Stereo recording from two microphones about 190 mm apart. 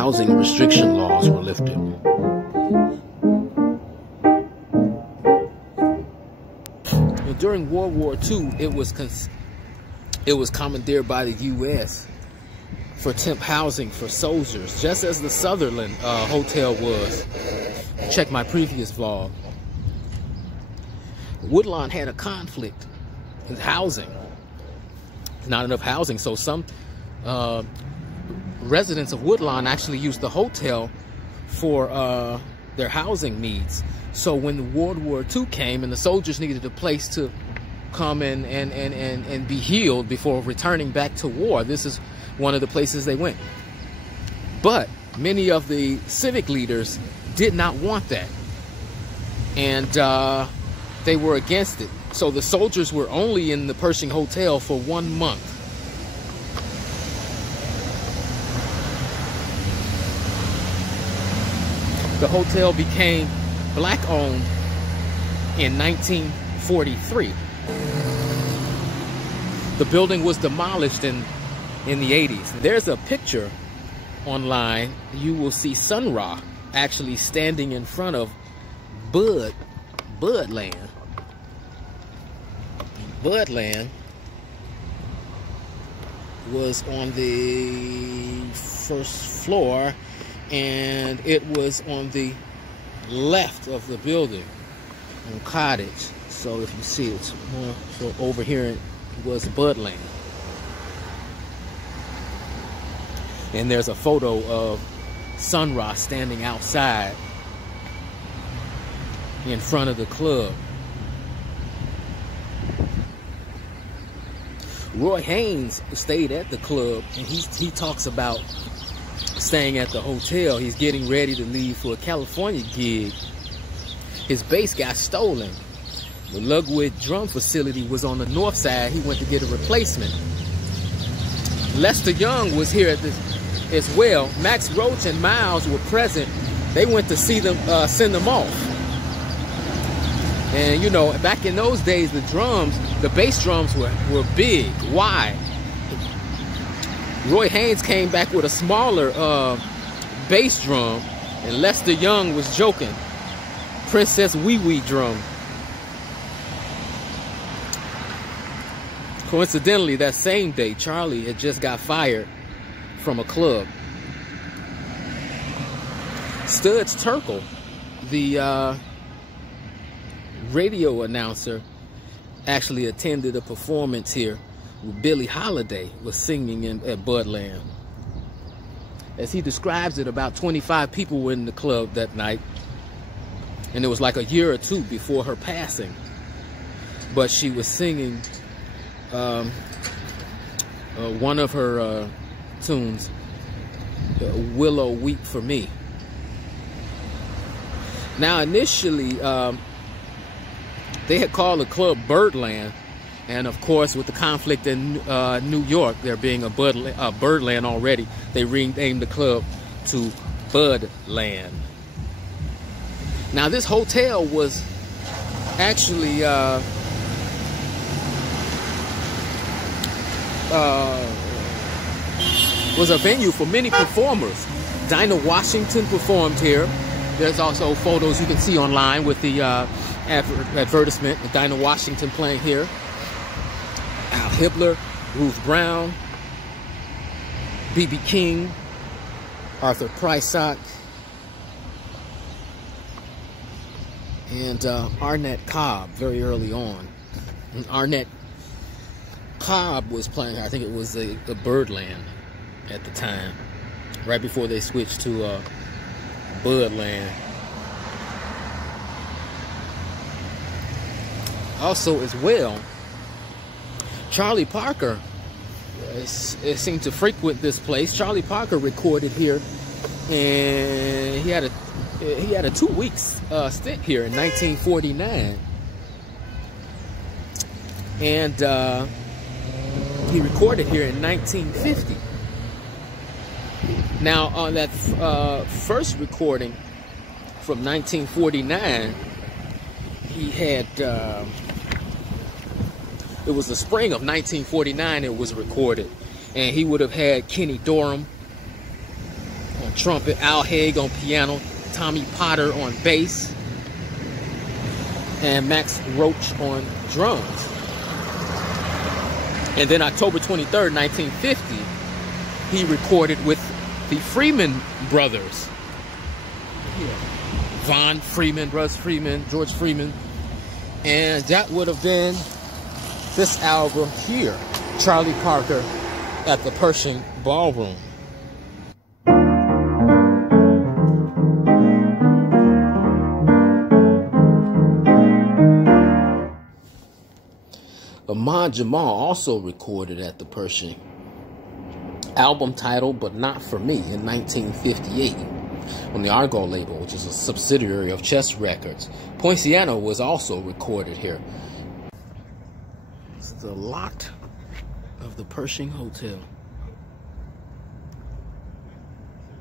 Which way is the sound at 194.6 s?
10° left (ahead or behind).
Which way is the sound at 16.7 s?
60° right (ahead or behind).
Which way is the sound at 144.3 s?
5° left (ahead or behind).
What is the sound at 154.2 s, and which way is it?
Speech, 5° left (ahead or behind).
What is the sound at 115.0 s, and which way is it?
Speech, 10° left (ahead or behind).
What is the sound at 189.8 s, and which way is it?
Vehicle, 25° left (ahead or behind).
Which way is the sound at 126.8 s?
10° left (ahead or behind).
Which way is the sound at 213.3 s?
5° left (ahead or behind).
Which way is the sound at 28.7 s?
5° left (ahead or behind).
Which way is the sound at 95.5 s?
5° left (ahead or behind).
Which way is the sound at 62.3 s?
10° right (ahead or behind).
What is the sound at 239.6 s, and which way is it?
Speech, 15° left (ahead or behind).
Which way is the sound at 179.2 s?
5° right (ahead or behind).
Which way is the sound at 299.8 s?
Centre (ahead or behind).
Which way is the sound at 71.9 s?
10° left (ahead or behind).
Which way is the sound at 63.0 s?
5° left (ahead or behind).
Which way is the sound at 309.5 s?
5° left (ahead or behind).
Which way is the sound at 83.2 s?
45° left (ahead or behind).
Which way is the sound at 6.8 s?
10° left (ahead or behind).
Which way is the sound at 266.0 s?
Centre (ahead or behind).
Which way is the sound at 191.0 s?
5° left (ahead or behind).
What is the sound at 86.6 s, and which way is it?
Speech, 40° left (ahead or behind).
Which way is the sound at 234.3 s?
20° left (ahead or behind).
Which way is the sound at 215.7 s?
10° left (ahead or behind).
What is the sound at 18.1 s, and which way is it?
Speech, 5° left (ahead or behind).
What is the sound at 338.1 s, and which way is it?
Speech, 20° right (ahead or behind).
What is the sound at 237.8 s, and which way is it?
Speech, 10° left (ahead or behind).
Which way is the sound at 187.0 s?
10° left (ahead or behind).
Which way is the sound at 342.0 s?
25° right (ahead or behind).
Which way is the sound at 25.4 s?
5° left (ahead or behind).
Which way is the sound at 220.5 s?
15° left (ahead or behind).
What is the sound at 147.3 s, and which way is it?
Speech, 5° left (ahead or behind).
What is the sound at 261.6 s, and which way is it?
Speech, centre (ahead or behind).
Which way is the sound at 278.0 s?
10° left (ahead or behind).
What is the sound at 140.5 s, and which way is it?
Speech, 10° left (ahead or behind).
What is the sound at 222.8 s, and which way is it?
Speech, 15° left (ahead or behind).